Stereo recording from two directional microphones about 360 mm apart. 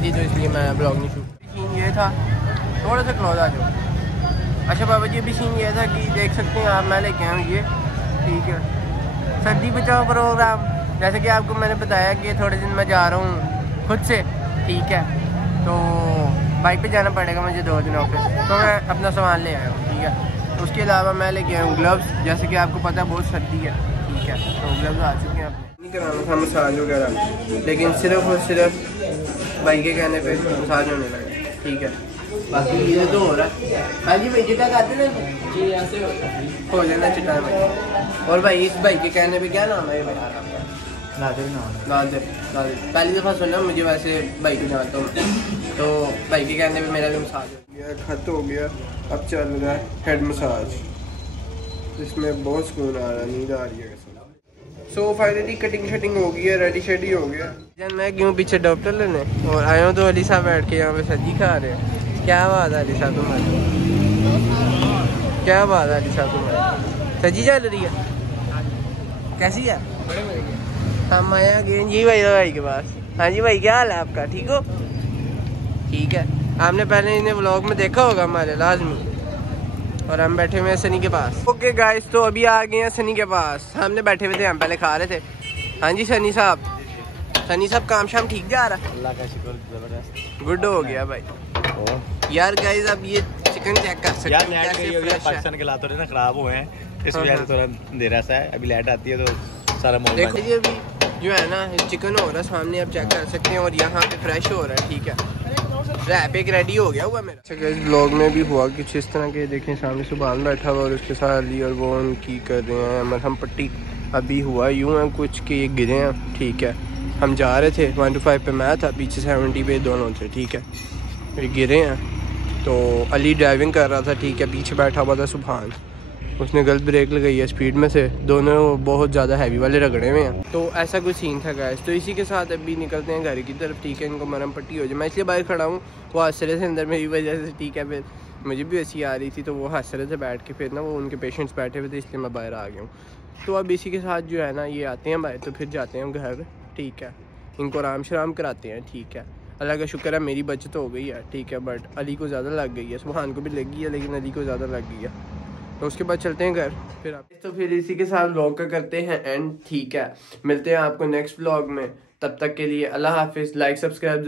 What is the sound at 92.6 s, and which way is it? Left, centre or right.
Speech, centre.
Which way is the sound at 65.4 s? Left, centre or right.
Centre.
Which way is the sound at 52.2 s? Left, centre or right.
Centre.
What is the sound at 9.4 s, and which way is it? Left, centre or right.
A man's voice, centre.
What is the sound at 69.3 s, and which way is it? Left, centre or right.
Speech, centre.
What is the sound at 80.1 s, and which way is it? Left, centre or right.
Speech, centre.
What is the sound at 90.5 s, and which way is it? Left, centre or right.
Speech, centre.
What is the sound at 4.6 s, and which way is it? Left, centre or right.
A man's voice, centre.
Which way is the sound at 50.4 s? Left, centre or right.
Centre.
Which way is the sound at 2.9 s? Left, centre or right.
Centre.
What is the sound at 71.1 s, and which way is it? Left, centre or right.
Speech, centre.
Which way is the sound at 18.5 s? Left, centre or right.
Centre.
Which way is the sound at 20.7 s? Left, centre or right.
Centre.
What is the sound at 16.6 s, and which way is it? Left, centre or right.
A man's voice, centre.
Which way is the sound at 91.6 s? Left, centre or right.
Centre.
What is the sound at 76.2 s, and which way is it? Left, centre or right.
Speech, centre.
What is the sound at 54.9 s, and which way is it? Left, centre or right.
A man's voice, centre.